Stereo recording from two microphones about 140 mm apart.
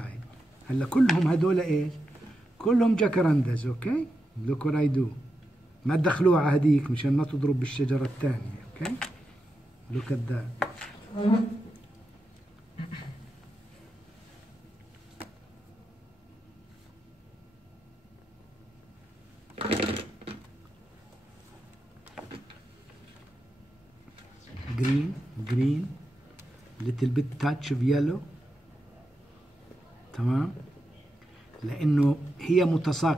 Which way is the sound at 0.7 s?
5° left (ahead or behind).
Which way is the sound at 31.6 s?
Centre (ahead or behind).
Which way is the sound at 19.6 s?
40° right (ahead or behind).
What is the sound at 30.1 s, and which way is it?
Speech, centre (ahead or behind).